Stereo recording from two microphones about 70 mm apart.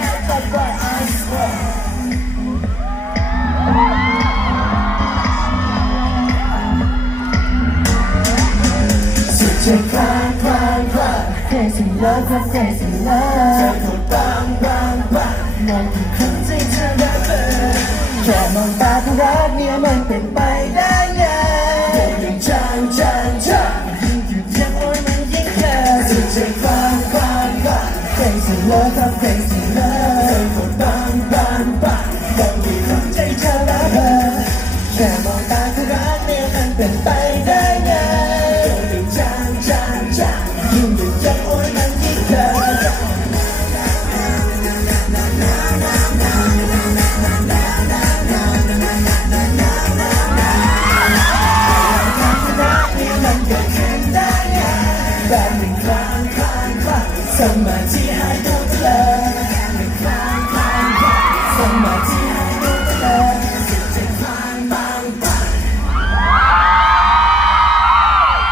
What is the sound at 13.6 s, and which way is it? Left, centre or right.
Music, left.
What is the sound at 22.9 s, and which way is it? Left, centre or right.
Music, left.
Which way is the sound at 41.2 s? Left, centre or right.
Left.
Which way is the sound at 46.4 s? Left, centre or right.
Left.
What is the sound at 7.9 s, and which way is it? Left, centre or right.
Music, left.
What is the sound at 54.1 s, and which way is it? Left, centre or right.
Music, left.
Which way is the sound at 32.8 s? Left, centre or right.
Left.